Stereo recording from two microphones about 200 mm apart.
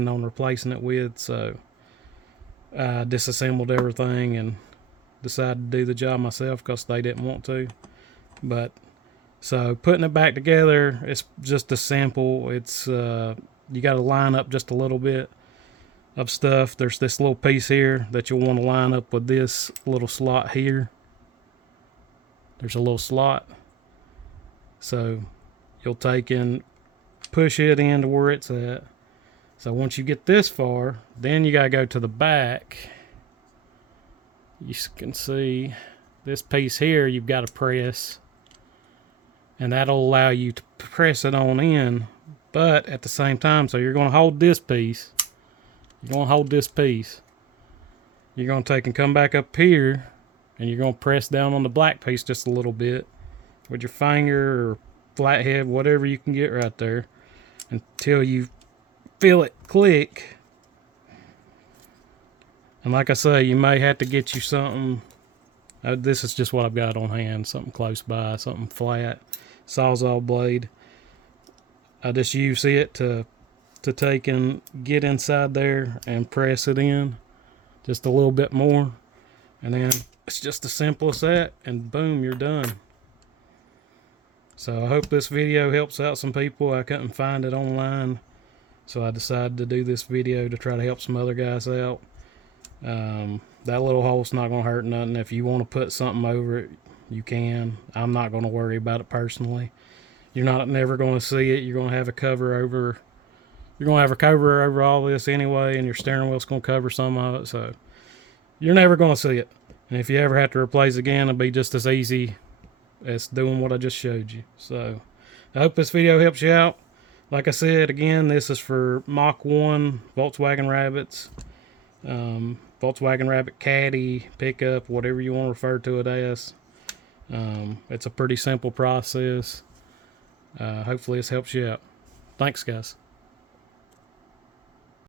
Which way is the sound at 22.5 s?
50° right (ahead or behind).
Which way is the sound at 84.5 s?
60° right (ahead or behind).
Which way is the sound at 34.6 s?
45° right (ahead or behind).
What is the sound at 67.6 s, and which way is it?
Speech, 45° right (ahead or behind).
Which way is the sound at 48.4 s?
60° right (ahead or behind).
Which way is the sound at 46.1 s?
45° right (ahead or behind).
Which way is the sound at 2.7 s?
55° right (ahead or behind).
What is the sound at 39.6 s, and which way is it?
Speech, 45° right (ahead or behind).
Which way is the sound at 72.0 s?
60° right (ahead or behind).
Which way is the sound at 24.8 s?
65° right (ahead or behind).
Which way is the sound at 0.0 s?
65° right (ahead or behind).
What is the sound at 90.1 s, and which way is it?
Speech, 60° right (ahead or behind).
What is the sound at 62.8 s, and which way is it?
Speech, 55° right (ahead or behind).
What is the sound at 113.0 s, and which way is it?
Speech, 60° right (ahead or behind).